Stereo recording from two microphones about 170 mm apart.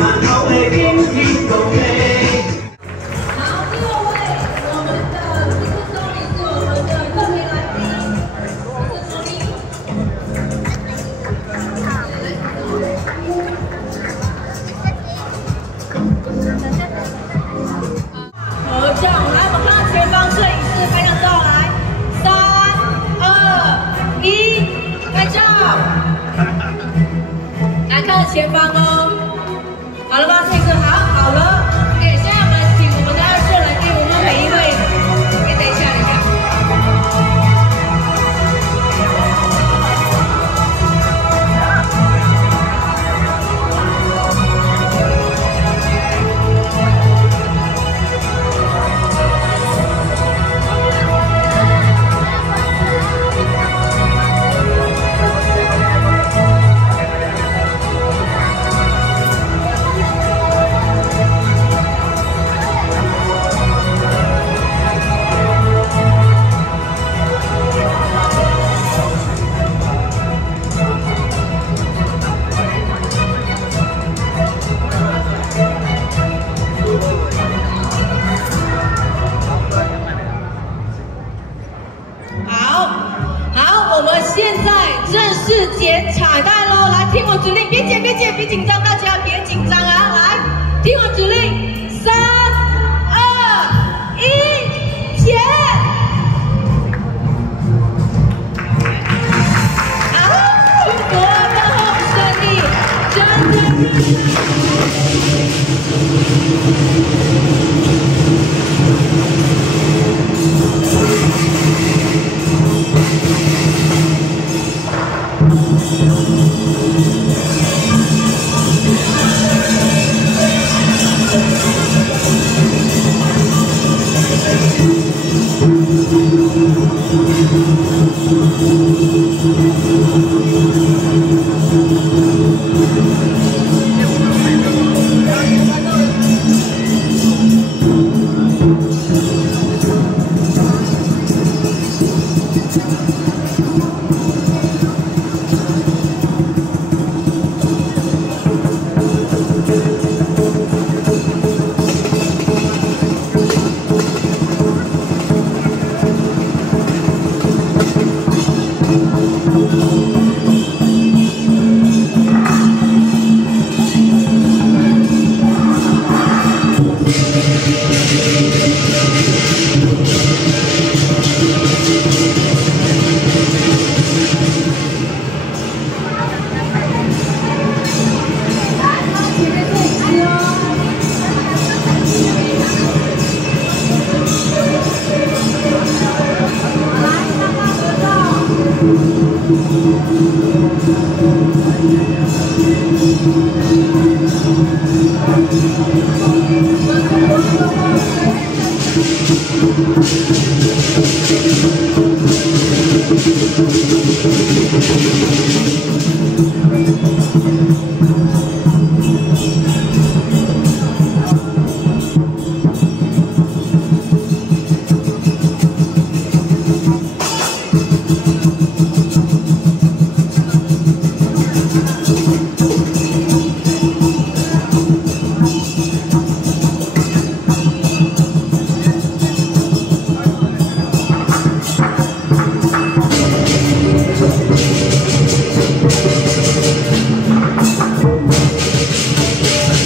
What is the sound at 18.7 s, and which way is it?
Music, 40° left (ahead or behind).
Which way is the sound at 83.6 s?
45° left (ahead or behind).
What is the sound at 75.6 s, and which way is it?
Music, 40° left (ahead or behind).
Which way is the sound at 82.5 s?
45° left (ahead or behind).